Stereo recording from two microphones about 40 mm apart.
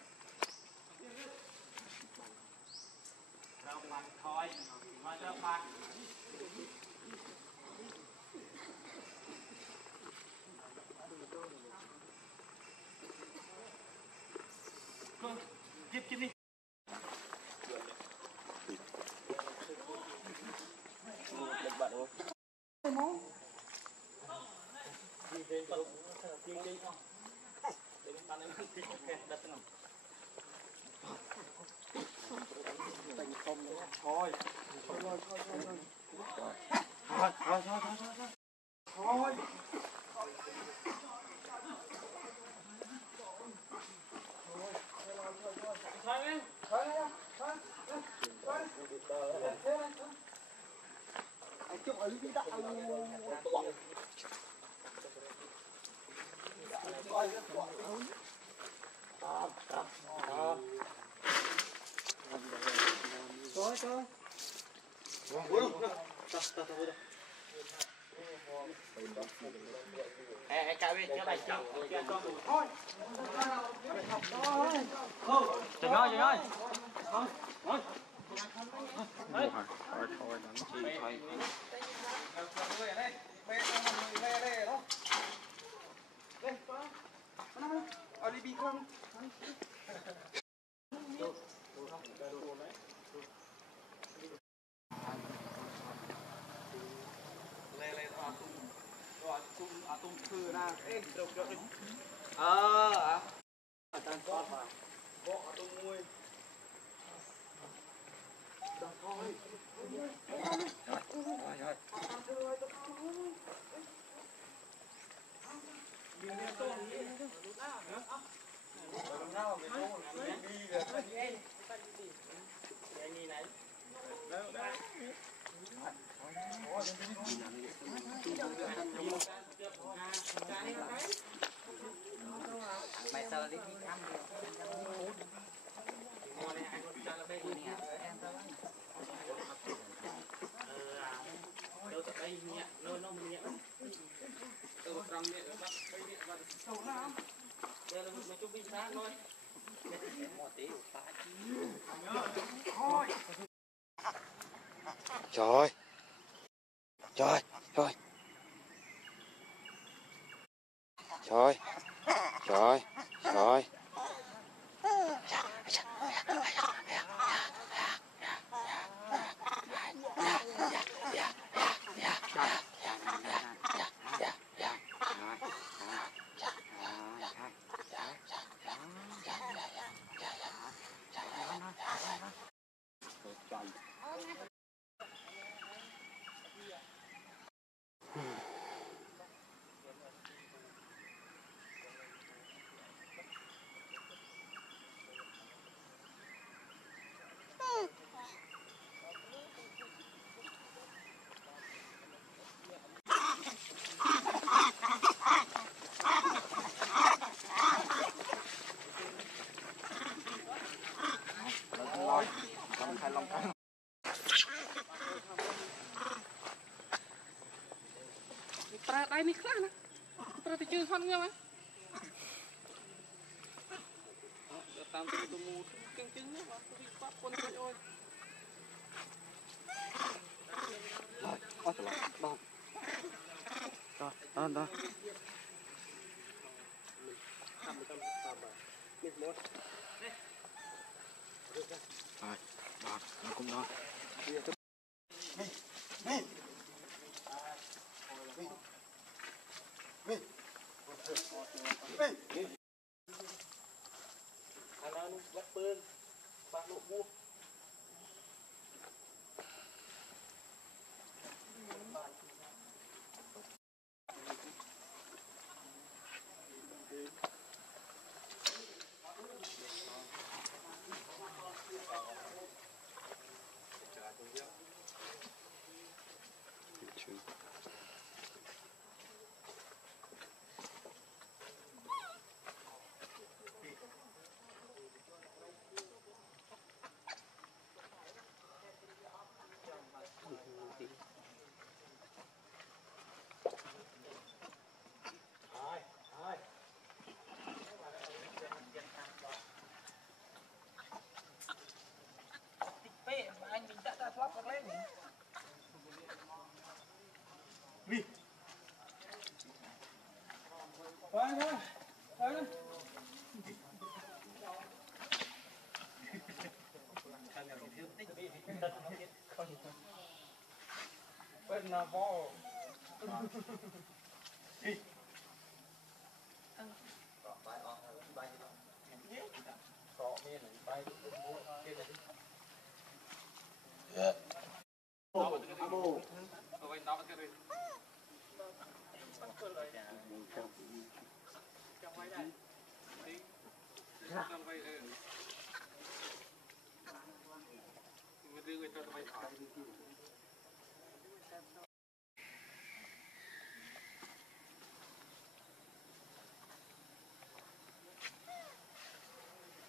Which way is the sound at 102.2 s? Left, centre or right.
Left.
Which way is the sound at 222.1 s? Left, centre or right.
Right.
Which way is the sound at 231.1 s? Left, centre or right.
Centre.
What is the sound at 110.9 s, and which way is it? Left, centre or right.
Wild animals, left.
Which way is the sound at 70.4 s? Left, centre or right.
Right.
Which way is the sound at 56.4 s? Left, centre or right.
Right.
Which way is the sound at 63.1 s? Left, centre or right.
Centre.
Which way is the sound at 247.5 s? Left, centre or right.
Centre.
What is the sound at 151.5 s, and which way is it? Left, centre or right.
Speech, left.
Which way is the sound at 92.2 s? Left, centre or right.
Centre.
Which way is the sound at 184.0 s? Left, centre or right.
Right.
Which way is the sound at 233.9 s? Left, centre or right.
Right.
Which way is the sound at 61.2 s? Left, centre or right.
Left.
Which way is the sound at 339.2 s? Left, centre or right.
Centre.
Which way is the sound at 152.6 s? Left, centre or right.
Left.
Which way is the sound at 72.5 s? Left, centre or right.
Centre.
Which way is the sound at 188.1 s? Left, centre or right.
Centre.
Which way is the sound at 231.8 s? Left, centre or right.
Centre.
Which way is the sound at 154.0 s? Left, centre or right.
Centre.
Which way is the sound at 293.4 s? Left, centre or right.
Centre.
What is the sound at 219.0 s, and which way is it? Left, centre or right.
Speech, right.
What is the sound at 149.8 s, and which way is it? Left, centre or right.
Speech, centre.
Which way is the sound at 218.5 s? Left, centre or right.
Centre.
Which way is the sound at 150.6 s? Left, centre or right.
Left.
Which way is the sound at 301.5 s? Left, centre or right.
Centre.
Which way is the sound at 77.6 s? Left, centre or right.
Centre.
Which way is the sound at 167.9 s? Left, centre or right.
Centre.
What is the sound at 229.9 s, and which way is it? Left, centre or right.
Wild animals, centre.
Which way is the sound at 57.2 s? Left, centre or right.
Right.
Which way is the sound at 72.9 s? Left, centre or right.
Left.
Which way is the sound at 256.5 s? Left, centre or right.
Centre.